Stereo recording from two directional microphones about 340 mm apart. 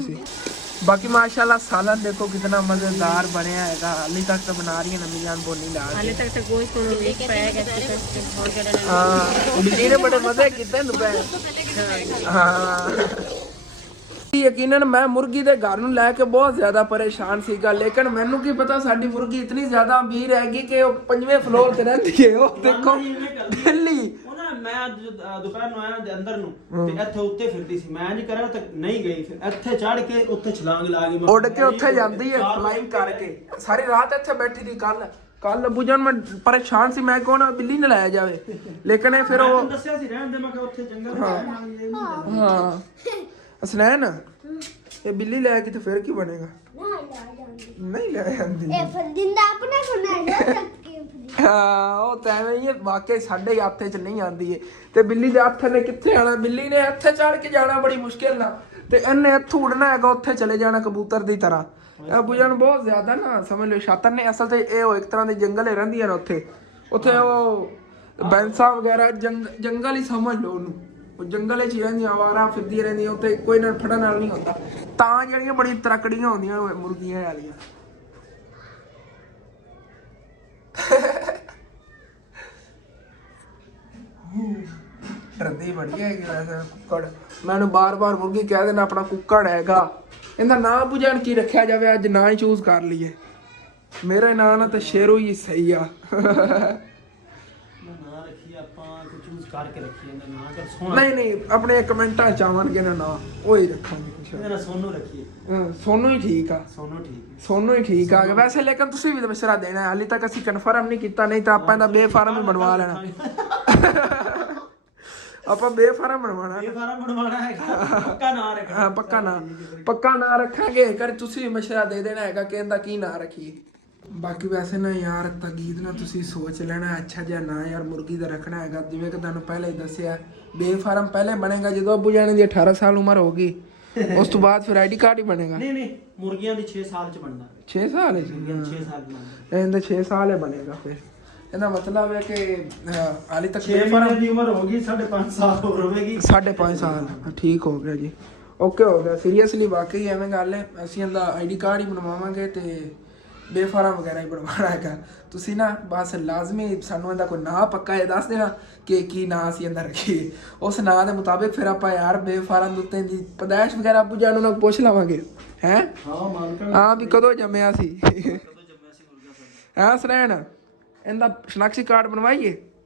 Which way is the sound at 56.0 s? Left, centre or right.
Centre.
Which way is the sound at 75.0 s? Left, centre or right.
Centre.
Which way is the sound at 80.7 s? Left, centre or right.
Centre.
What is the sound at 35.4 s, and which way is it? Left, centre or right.
A man's voice, centre.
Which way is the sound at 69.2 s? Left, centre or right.
Centre.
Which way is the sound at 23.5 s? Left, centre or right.
Centre.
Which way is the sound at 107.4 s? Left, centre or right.
Centre.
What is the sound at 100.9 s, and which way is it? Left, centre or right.
Speech, centre.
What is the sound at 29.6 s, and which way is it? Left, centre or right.
A man's voice, centre.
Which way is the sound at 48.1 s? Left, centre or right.
Centre.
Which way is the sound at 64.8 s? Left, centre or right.
Centre.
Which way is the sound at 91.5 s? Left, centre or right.
Right.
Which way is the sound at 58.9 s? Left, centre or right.
Centre.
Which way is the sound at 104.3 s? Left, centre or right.
Centre.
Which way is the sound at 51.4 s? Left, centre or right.
Centre.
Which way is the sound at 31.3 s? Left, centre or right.
Centre.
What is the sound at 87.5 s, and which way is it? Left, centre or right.
Speech, centre.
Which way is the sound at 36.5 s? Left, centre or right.
Centre.